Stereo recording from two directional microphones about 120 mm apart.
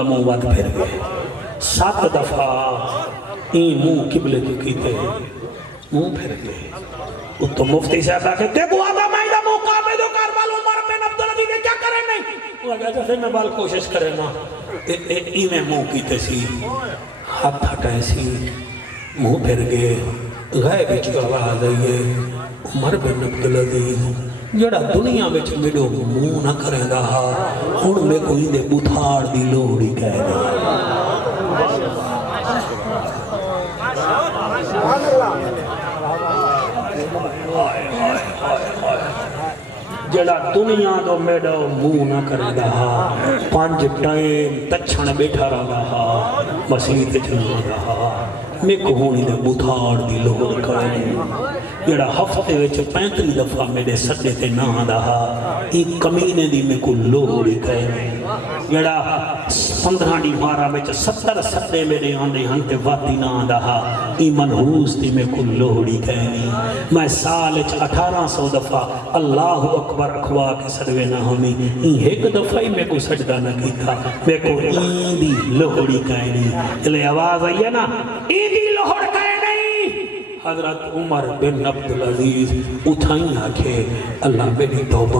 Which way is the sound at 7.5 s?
15° right (ahead or behind).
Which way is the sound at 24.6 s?
15° right (ahead or behind).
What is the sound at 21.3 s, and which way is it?
A man's voice, 15° right (ahead or behind).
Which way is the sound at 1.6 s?
15° right (ahead or behind).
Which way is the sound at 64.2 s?
15° right (ahead or behind).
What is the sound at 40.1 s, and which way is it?
A man's voice, 15° right (ahead or behind).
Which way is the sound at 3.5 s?
15° right (ahead or behind).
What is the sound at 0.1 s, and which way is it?
A man's voice, 15° right (ahead or behind).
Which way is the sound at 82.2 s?
15° right (ahead or behind).